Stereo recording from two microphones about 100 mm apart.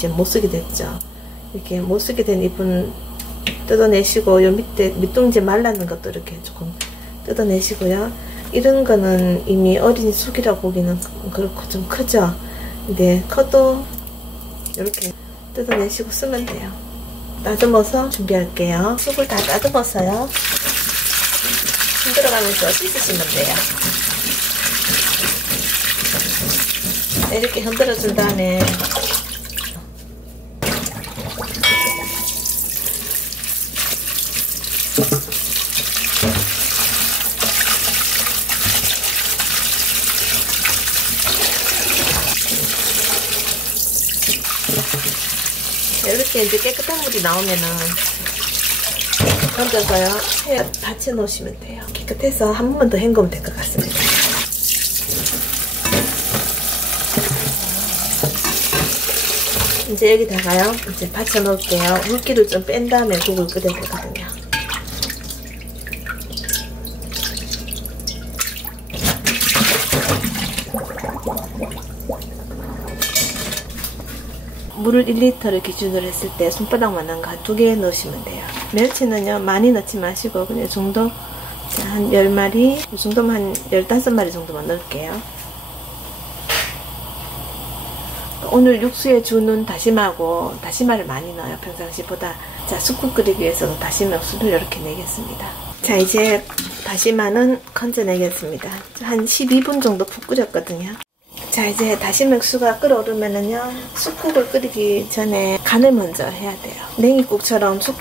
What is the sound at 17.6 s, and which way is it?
Speech, 5° left (ahead or behind).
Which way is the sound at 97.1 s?
15° left (ahead or behind).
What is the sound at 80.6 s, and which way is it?
Speech, 20° left (ahead or behind).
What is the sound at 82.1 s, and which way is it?
Speech, 15° left (ahead or behind).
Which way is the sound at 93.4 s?
15° left (ahead or behind).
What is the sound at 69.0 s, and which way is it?
Water, centre (ahead or behind).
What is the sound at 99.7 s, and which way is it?
Speech, 15° left (ahead or behind).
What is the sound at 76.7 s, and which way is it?
Speech, 15° left (ahead or behind).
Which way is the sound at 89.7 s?
15° left (ahead or behind).